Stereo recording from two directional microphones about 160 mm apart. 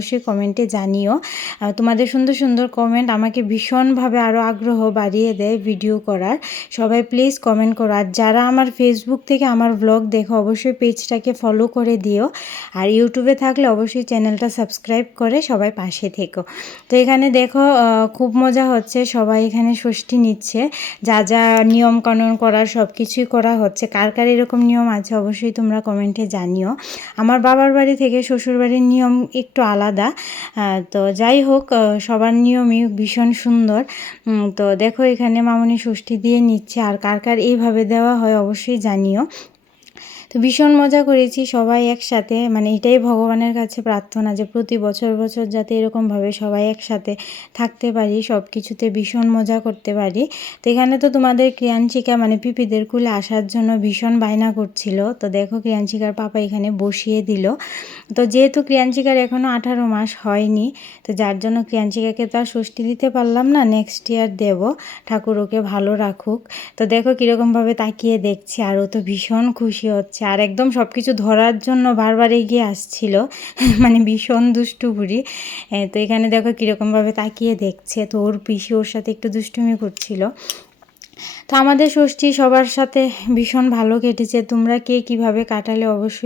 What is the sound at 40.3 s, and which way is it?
Speech, 15° left (ahead or behind).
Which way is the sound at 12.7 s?
15° left (ahead or behind).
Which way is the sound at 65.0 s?
15° left (ahead or behind).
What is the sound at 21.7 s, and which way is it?
Speech, 20° left (ahead or behind).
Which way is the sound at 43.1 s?
15° left (ahead or behind).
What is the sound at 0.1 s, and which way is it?
Speech, 20° left (ahead or behind).